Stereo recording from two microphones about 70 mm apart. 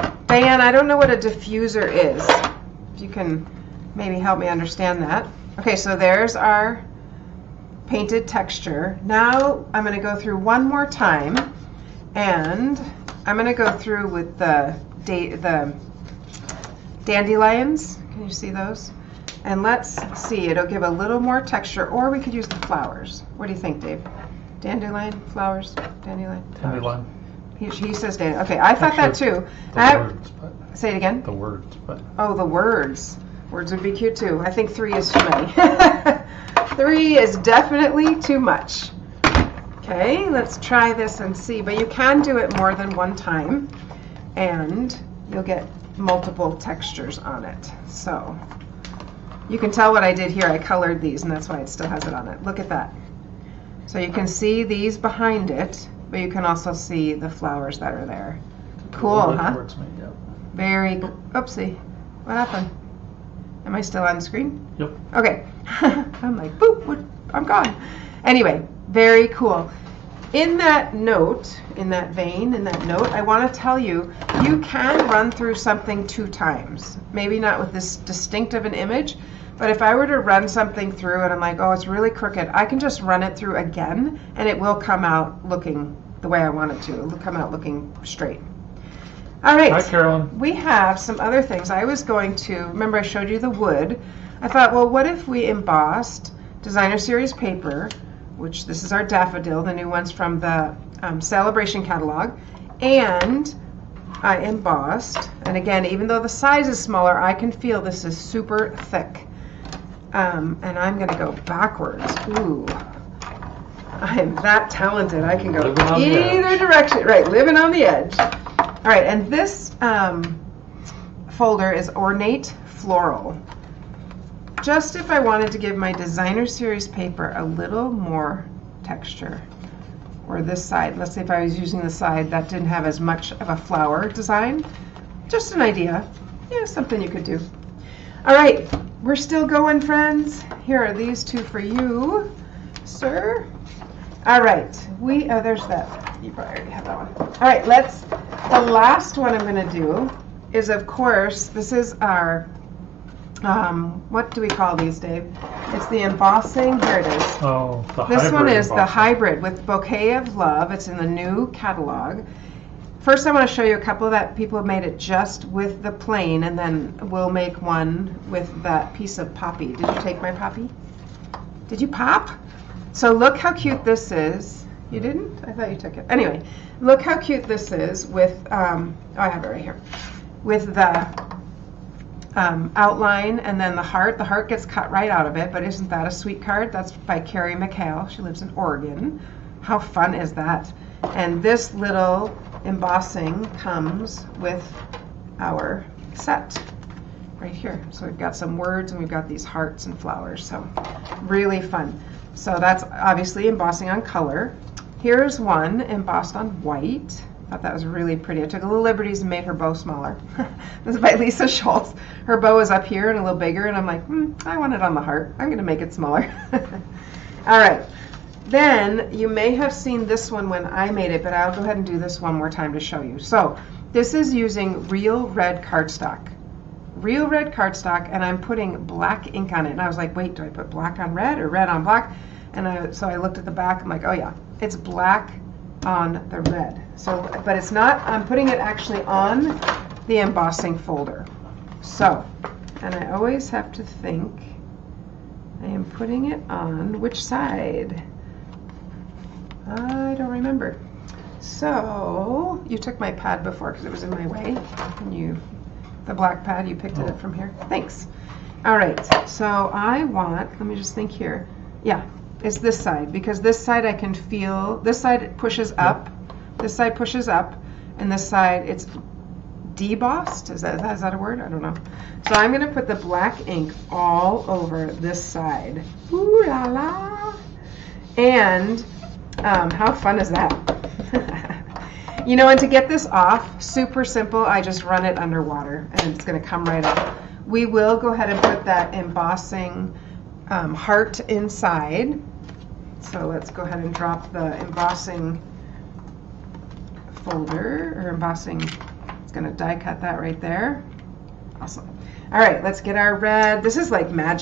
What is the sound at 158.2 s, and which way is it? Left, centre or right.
A woman's voice, centre.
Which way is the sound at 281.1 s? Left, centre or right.
Centre.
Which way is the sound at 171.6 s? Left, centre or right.
Centre.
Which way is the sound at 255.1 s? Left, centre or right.
Centre.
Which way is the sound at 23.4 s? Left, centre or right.
Centre.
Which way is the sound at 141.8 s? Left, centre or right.
Centre.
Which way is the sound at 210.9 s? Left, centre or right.
Centre.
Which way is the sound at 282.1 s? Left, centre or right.
Centre.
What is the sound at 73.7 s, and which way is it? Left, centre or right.
A woman's voice, centre.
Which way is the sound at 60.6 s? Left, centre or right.
Centre.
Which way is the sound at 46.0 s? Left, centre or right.
Right.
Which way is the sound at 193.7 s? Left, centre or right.
Right.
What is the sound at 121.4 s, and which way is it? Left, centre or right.
A woman's voice, centre.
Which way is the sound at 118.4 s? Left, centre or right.
Centre.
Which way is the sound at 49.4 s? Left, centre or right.
Centre.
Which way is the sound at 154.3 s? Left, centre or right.
Right.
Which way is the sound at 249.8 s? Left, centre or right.
Centre.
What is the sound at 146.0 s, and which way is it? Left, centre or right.
Speech, right.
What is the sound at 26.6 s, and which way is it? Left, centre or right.
Speech, right.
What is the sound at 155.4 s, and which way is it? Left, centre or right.
Speech, right.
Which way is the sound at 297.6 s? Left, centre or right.
Centre.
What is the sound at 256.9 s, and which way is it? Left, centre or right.
Speech, centre.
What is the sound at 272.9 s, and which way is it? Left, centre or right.
A woman's voice, centre.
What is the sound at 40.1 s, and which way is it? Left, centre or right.
A woman's voice, centre.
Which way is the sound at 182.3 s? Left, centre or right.
Centre.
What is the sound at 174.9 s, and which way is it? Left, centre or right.
A woman's voice, centre.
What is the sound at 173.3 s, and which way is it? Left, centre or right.
A woman's voice, centre.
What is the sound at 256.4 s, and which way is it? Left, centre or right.
Speech, centre.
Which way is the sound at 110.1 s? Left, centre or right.
Centre.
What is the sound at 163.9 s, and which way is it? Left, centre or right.
A woman's voice, centre.